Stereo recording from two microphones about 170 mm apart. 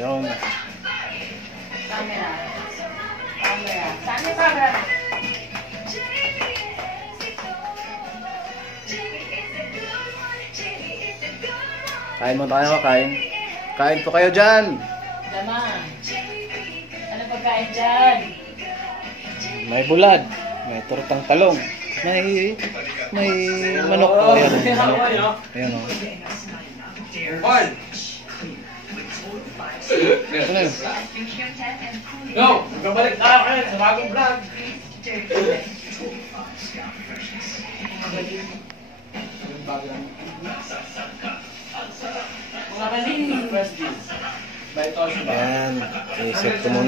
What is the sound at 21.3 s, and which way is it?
Speech, 40° right (ahead or behind).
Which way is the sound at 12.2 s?
10° right (ahead or behind).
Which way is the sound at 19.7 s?
35° right (ahead or behind).